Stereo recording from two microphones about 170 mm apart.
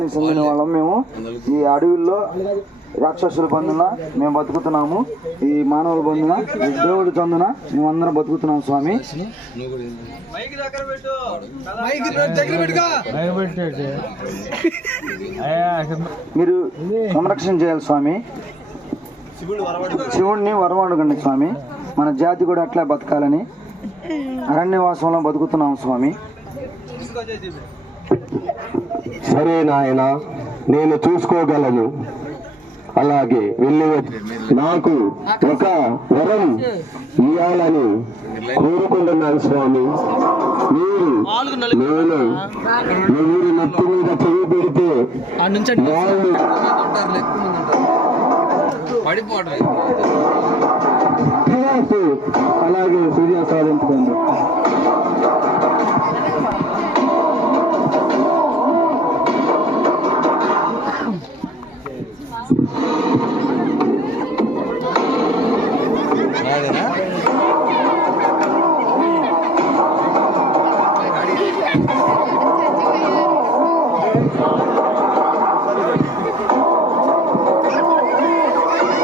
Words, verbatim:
చెందిన వాళ్ళం మేము ఈ అడవుల్లో రాక్షసుల బంధున మేము బతుకుతున్నాము. ఈ మానవుల బంధున దేవుడు చందున మేమందరం బతుకుతున్నాము స్వామి. మీరు సంరక్షణ చేయాలి స్వామి. శివుడిని వరవాడుకండి స్వామి. మన జాతి కూడా అట్లా బతకాలని అరణ్యవాసంలో బతుకుతున్నాము స్వామి. సరే నాయన, నేను చూసుకోగలను. అలాగే వెళ్ళి నాకు ఒక వరం ఇవ్వాలని కోరుకుంటున్నాను స్వామి. మీరు నేను ఎవరి నెత్తి మీద చెవి పెడితే వాళ్ళు అలాగే సూర్య సాధించుకోండి.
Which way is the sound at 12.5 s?
75° left (ahead or behind).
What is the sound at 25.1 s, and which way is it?
Speech, 15° right (ahead or behind).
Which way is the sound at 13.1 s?
25° right (ahead or behind).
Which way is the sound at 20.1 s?
15° right (ahead or behind).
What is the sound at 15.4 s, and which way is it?
A man's voice, 20° right (ahead or behind).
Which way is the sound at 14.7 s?
10° left (ahead or behind).